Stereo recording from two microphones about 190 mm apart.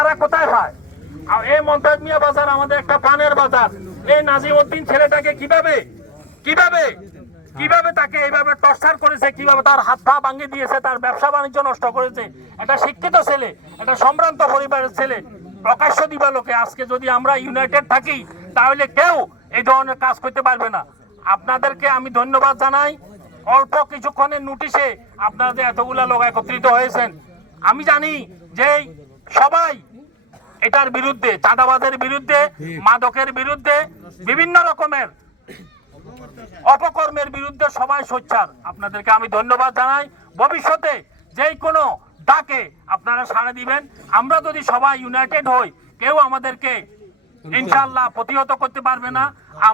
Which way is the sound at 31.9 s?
15° right (ahead or behind).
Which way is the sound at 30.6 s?
25° right (ahead or behind).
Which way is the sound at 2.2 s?
75° left (ahead or behind).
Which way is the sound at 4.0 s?
40° left (ahead or behind).